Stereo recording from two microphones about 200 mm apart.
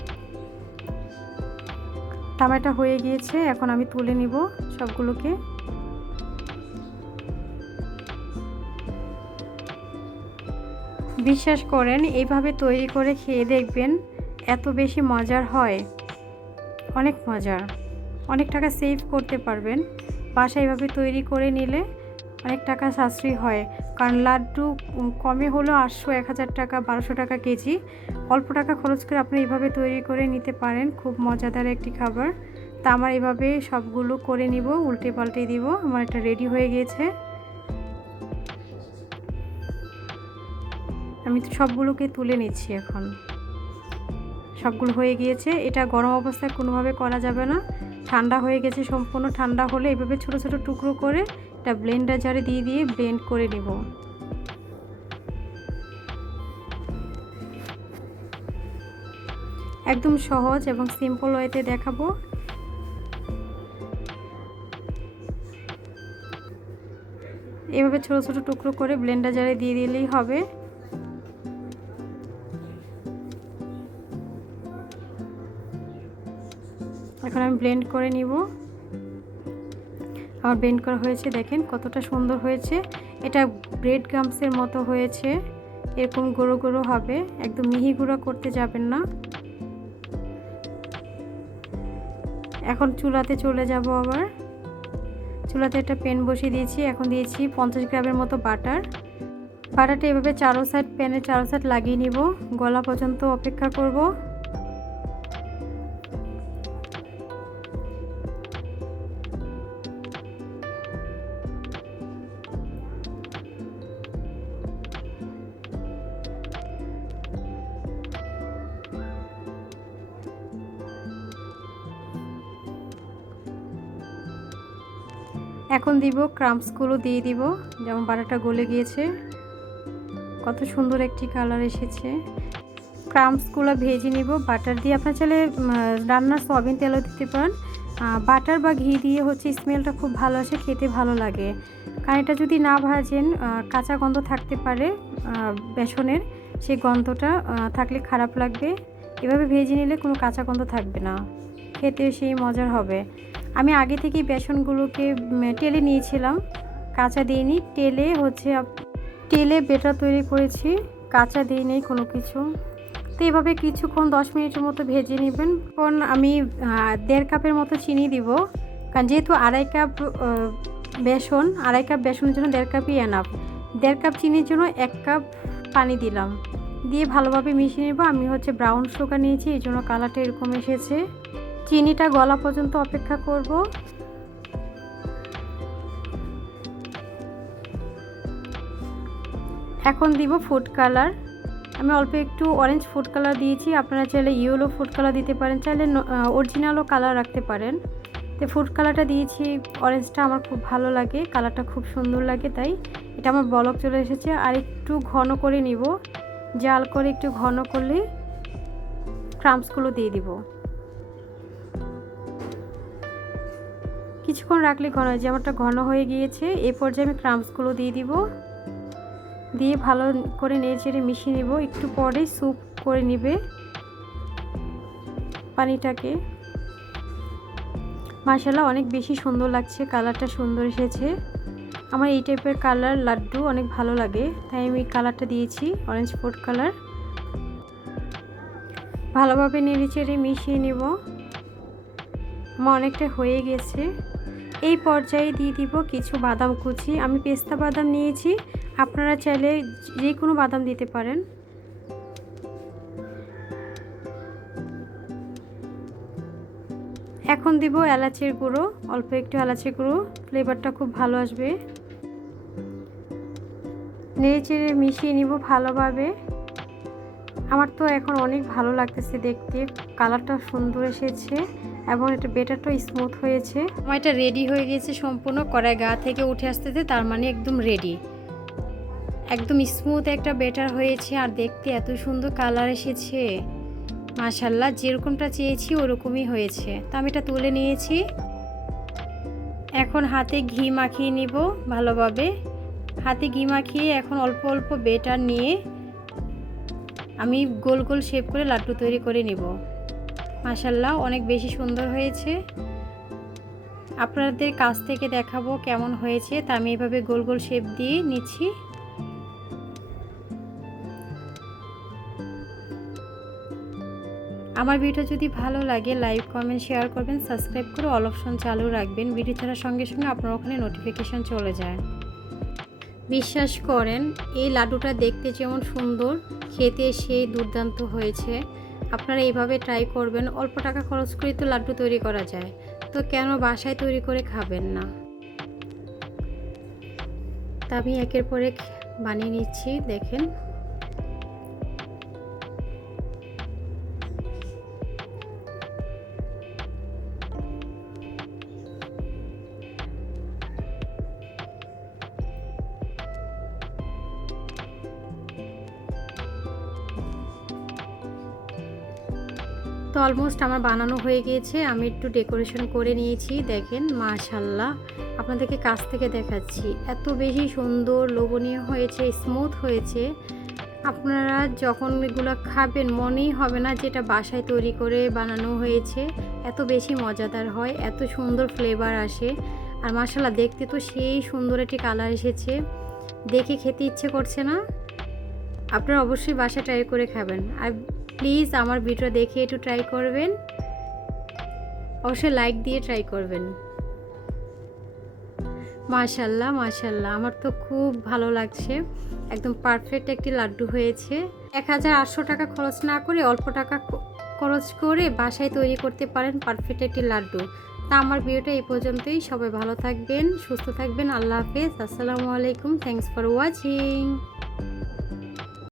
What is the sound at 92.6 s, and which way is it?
A woman's voice, centre (ahead or behind).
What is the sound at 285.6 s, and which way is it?
A woman's voice, centre (ahead or behind).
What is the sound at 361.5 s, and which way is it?
Speech, 15° right (ahead or behind).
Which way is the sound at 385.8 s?
10° right (ahead or behind).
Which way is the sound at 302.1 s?
5° right (ahead or behind).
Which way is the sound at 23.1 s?
5° left (ahead or behind).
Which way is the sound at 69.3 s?
Centre (ahead or behind).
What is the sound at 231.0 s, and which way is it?
Speech, centre (ahead or behind).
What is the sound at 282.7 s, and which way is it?
Speech, 40° left (ahead or behind).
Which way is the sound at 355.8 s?
Centre (ahead or behind).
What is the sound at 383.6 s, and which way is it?
A woman's voice, 10° right (ahead or behind).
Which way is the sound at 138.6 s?
Centre (ahead or behind).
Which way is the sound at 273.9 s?
35° left (ahead or behind).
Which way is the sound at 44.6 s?
Centre (ahead or behind).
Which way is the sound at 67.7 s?
Centre (ahead or behind).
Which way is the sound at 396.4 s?
5° right (ahead or behind).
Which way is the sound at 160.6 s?
10° left (ahead or behind).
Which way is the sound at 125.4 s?
Centre (ahead or behind).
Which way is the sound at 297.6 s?
5° right (ahead or behind).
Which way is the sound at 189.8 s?
5° right (ahead or behind).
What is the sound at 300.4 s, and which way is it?
A woman's voice, 5° right (ahead or behind).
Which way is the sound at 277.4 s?
Centre (ahead or behind).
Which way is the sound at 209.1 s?
5° right (ahead or behind).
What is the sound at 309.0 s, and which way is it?
Music, centre (ahead or behind).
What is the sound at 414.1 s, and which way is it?
Music, centre (ahead or behind).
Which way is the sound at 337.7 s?
Centre (ahead or behind).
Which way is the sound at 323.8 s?
5° right (ahead or behind).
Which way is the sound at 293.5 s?
5° right (ahead or behind).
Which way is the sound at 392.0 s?
5° right (ahead or behind).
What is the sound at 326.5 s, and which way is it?
Speech, 20° left (ahead or behind).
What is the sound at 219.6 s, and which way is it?
A woman's voice, 5° right (ahead or behind).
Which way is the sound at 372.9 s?
Centre (ahead or behind).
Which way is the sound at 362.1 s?
Centre (ahead or behind).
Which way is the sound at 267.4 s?
5° left (ahead or behind).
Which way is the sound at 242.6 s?
Centre (ahead or behind).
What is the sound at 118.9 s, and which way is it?
Music, centre (ahead or behind).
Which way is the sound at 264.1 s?
10° left (ahead or behind).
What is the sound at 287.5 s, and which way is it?
Speech, 35° left (ahead or behind).